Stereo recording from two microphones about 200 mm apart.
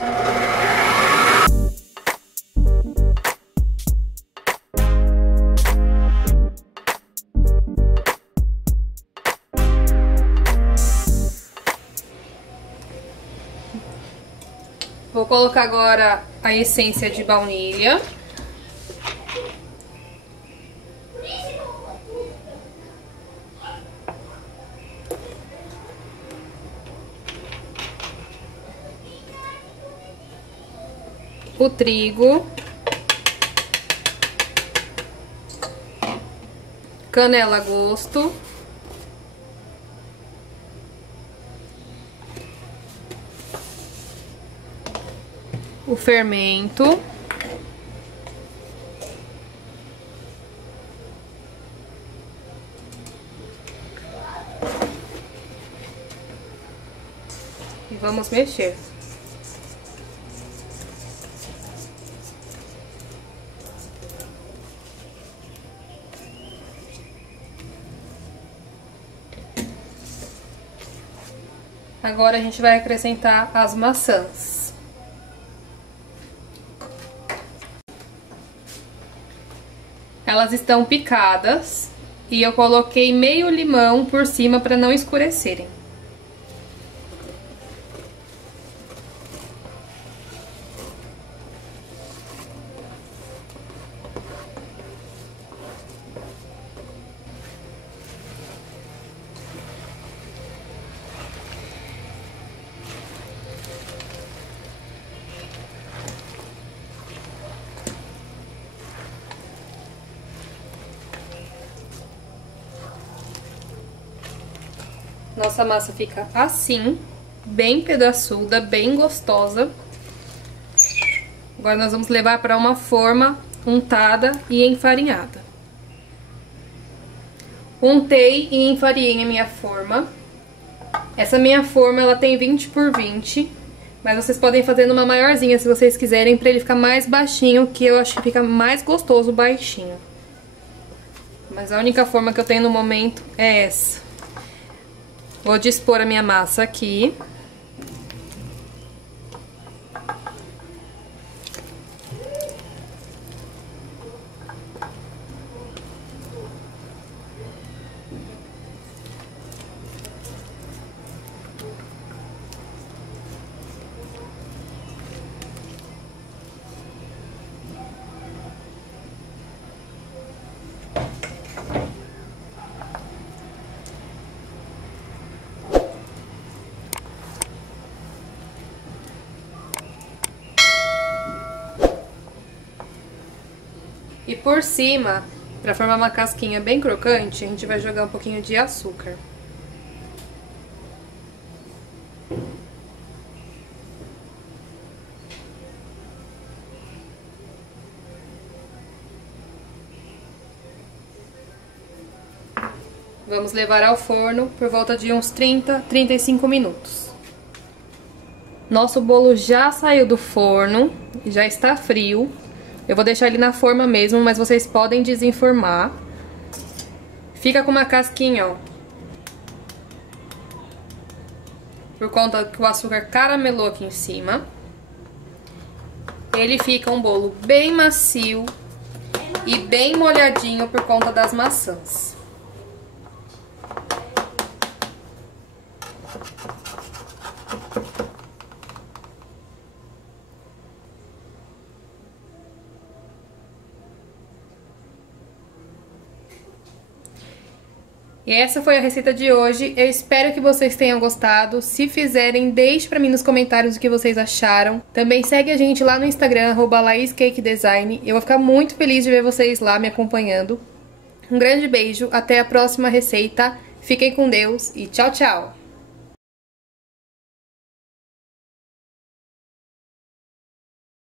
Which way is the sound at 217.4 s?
60° right (ahead or behind).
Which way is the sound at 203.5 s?
55° right (ahead or behind).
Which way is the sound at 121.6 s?
60° right (ahead or behind).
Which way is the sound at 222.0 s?
55° right (ahead or behind).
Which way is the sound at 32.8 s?
Centre (ahead or behind).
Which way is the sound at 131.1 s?
60° right (ahead or behind).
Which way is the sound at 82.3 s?
60° right (ahead or behind).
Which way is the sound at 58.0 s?
60° right (ahead or behind).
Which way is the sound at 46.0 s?
60° right (ahead or behind).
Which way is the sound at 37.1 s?
55° right (ahead or behind).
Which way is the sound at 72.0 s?
55° right (ahead or behind).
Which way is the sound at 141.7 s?
60° right (ahead or behind).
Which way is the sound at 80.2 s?
60° right (ahead or behind).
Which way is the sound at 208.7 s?
60° right (ahead or behind).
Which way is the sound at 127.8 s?
60° right (ahead or behind).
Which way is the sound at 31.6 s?
50° right (ahead or behind).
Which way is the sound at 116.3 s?
60° right (ahead or behind).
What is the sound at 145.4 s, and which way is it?
A woman's voice, 60° right (ahead or behind).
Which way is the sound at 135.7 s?
60° right (ahead or behind).